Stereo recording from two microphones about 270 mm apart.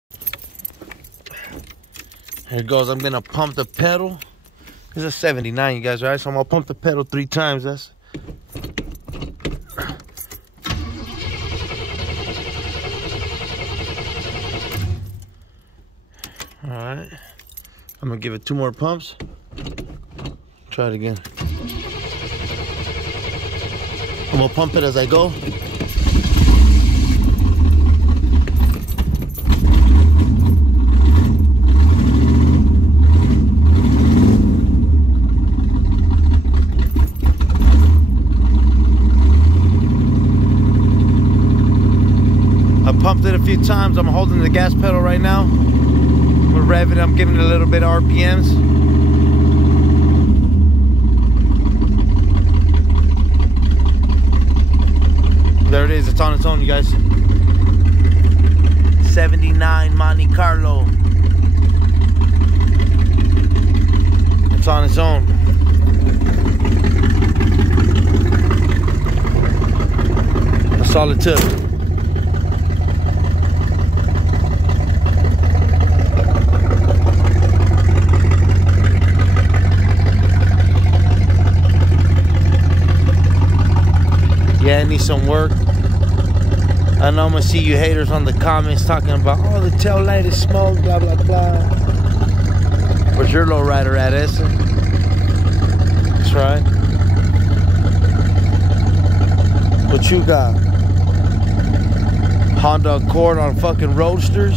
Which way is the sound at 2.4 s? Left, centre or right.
Right.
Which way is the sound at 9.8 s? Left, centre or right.
Centre.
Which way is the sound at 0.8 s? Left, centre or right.
Right.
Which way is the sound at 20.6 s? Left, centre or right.
Right.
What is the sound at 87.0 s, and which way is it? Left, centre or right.
Speech, centre.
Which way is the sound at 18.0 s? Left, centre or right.
Centre.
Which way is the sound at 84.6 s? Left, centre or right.
Centre.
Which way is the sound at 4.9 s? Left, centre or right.
Centre.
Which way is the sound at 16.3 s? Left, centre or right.
Centre.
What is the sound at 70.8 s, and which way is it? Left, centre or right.
Speech, centre.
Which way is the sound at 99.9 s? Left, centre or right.
Centre.